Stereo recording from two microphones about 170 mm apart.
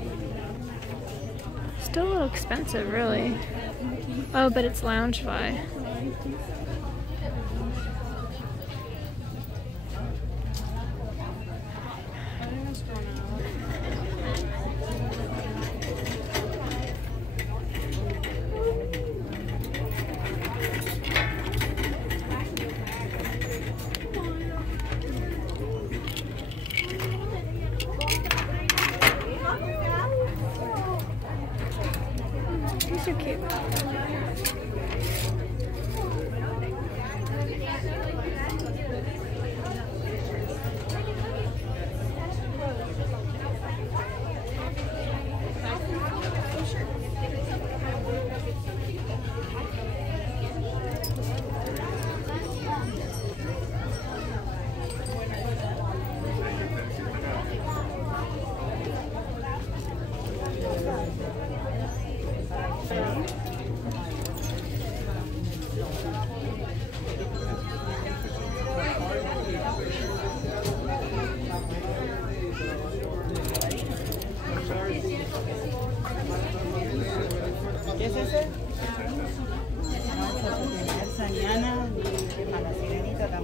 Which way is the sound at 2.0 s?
5° right (ahead or behind).